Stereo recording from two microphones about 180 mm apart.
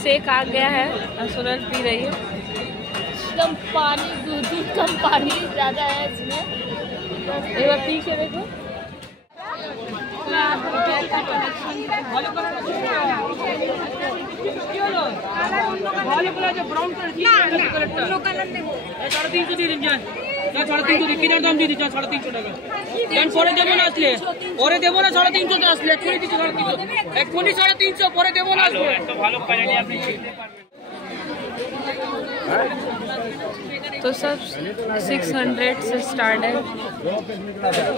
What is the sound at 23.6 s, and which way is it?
Speech, 65° right (ahead or behind).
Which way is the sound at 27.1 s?
60° right (ahead or behind).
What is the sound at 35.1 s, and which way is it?
A woman's voice, centre (ahead or behind).